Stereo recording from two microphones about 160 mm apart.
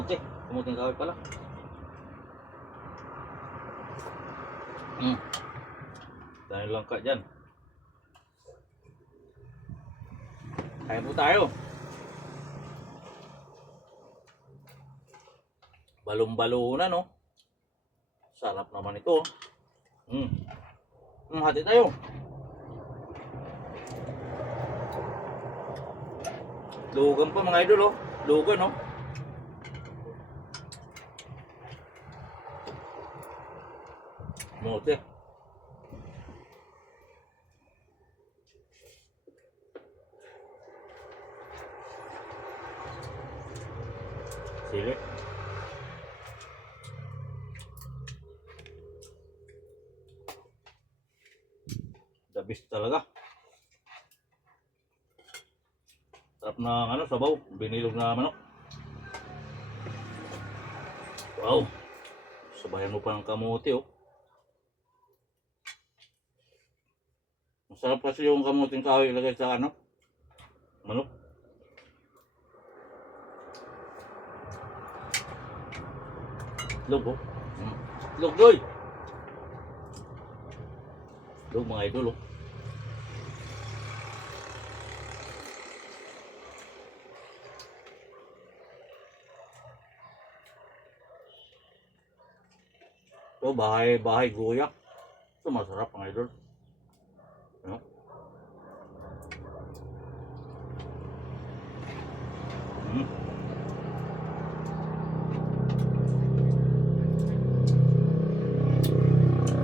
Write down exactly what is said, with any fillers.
Eh, kumuting kahoy pala. Hmm. Dahil langka dyan. Kaya po tayo. Balong-balo na, no? Sarap naman ito. Hmm. Hmm, hati tayo. Lugan pa mga idol, oh. Lugan, no? Mote. Sili. Dabis talaga. Sarap na ano, sabaw, binilog na manok. Wow. Sabayan mo pa ng kamote, oh. Masarap kasi yung kamuting kahoy ilagay sa ano, manok. Itlog, oh. Hmm. Itlog, doy. Itlog, mga idol, oh. Ito, bahay, bahay guyak. Ito masarap, mga idol. No? Hmm.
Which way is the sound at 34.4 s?
10° left (ahead or behind).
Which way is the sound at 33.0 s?
20° right (ahead or behind).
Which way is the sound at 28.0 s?
15° right (ahead or behind).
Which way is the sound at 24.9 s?
15° right (ahead or behind).